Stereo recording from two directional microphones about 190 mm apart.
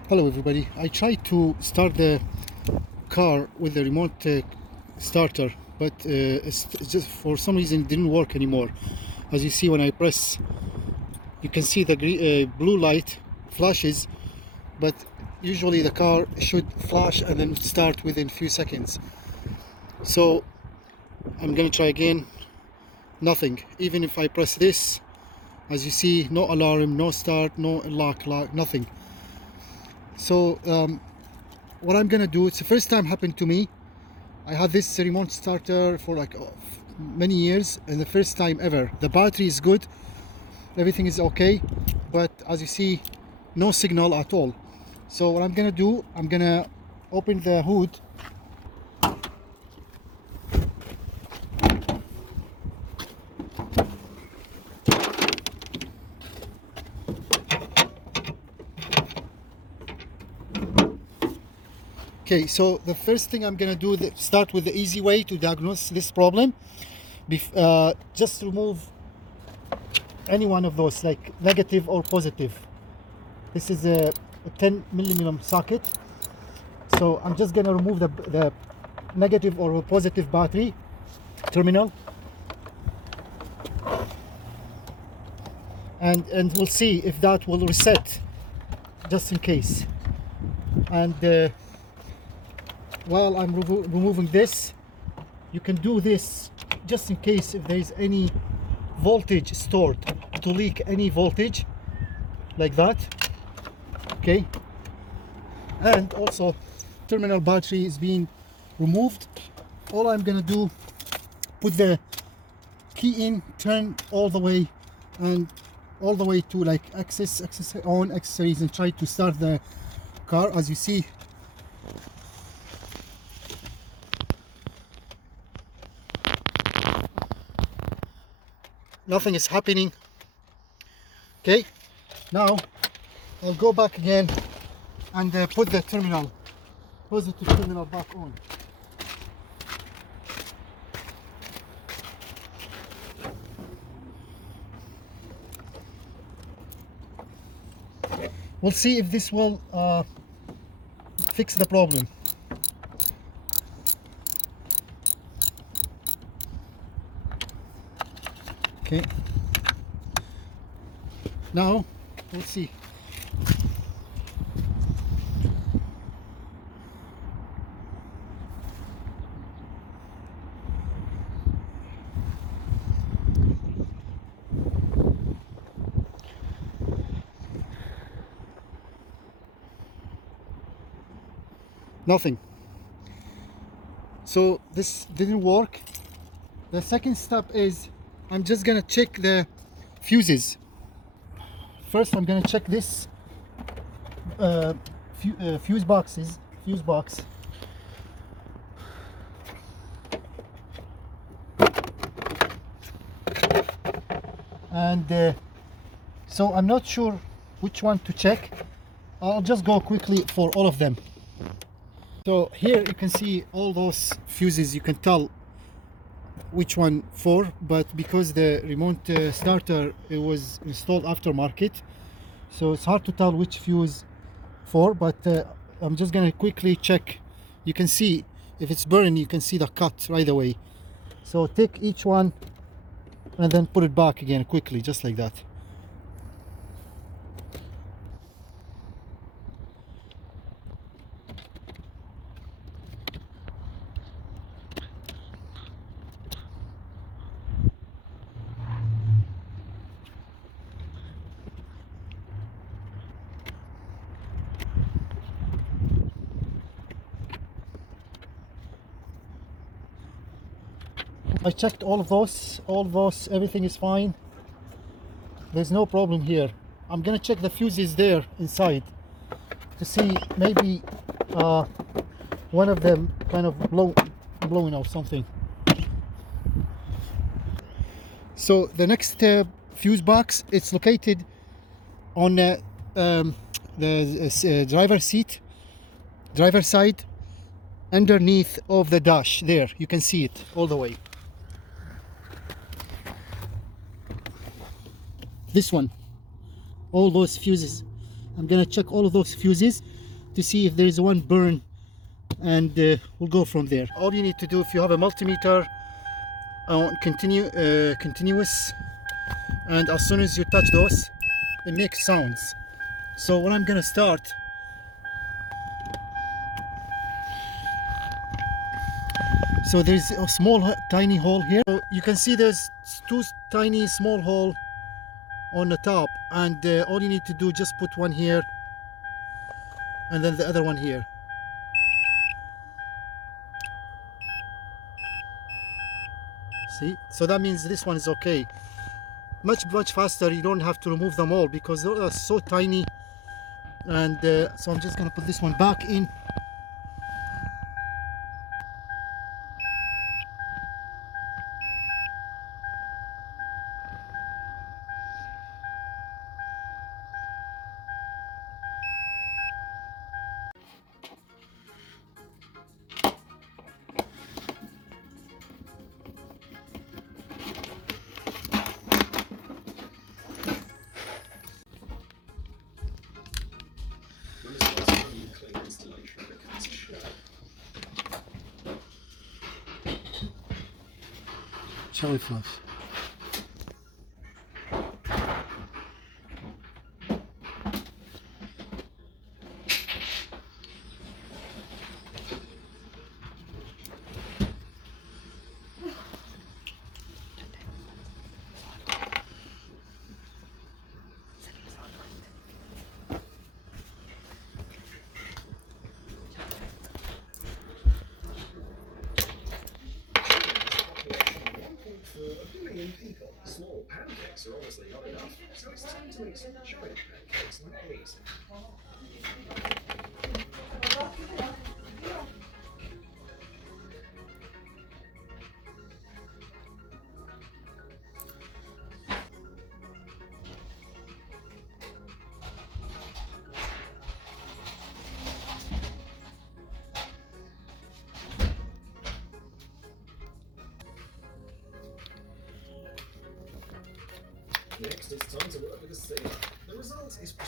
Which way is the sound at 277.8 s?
40° left (ahead or behind).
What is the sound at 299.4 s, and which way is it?
Speech, 35° left (ahead or behind).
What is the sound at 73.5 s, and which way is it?
Speech, 40° left (ahead or behind).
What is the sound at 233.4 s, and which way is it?
Speech, 25° right (ahead or behind).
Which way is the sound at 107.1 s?
55° right (ahead or behind).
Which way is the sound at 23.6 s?
50° left (ahead or behind).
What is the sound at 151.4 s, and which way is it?
Mechanisms, 55° left (ahead or behind).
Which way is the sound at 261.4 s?
25° right (ahead or behind).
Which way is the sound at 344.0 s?
60° left (ahead or behind).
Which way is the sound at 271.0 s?
30° left (ahead or behind).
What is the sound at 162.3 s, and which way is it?
Speech, 50° left (ahead or behind).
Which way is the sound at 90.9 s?
55° left (ahead or behind).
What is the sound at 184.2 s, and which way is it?
Speech, 60° left (ahead or behind).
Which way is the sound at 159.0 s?
30° left (ahead or behind).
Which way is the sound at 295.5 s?
30° left (ahead or behind).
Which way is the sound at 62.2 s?
55° left (ahead or behind).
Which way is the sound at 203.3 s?
55° left (ahead or behind).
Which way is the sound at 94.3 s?
50° left (ahead or behind).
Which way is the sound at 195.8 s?
20° right (ahead or behind).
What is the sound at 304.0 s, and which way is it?
Speech, 60° left (ahead or behind).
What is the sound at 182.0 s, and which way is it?
Speech, 55° left (ahead or behind).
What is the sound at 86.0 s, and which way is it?
Speech, 45° left (ahead or behind).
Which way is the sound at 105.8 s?
60° left (ahead or behind).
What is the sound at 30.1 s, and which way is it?
Speech, 60° left (ahead or behind).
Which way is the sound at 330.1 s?
55° left (ahead or behind).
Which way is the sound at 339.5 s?
65° left (ahead or behind).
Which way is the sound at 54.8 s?
45° left (ahead or behind).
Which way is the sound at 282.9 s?
35° left (ahead or behind).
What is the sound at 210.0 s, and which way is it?
Speech, 30° right (ahead or behind).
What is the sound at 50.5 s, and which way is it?
Vehicle, 10° left (ahead or behind).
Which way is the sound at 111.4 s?
50° right (ahead or behind).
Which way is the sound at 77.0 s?
40° left (ahead or behind).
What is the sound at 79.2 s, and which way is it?
Speech, 40° left (ahead or behind).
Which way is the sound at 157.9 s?
30° left (ahead or behind).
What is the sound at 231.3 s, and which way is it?
Speech, 15° right (ahead or behind).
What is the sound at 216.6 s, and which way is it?
Speech, 45° right (ahead or behind).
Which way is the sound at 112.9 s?
45° right (ahead or behind).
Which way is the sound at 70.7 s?
45° left (ahead or behind).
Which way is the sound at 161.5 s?
50° left (ahead or behind).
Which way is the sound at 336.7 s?
60° left (ahead or behind).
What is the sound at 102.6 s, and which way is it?
Speech, 60° left (ahead or behind).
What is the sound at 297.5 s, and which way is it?
Speech, 30° left (ahead or behind).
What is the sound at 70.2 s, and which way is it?
Speech, 45° left (ahead or behind).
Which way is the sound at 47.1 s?
45° left (ahead or behind).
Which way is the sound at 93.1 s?
55° left (ahead or behind).